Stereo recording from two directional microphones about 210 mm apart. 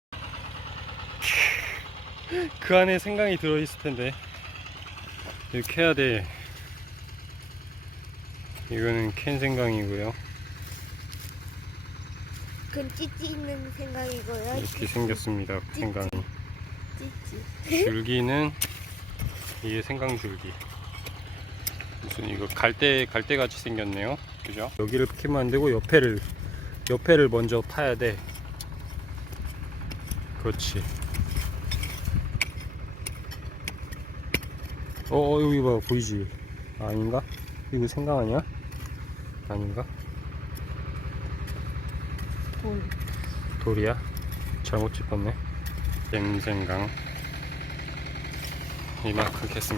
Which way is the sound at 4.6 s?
35° left (ahead or behind).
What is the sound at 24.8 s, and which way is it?
Speech, 10° left (ahead or behind).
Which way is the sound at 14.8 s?
15° left (ahead or behind).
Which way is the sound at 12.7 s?
40° left (ahead or behind).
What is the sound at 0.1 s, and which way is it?
Vehicle, 30° left (ahead or behind).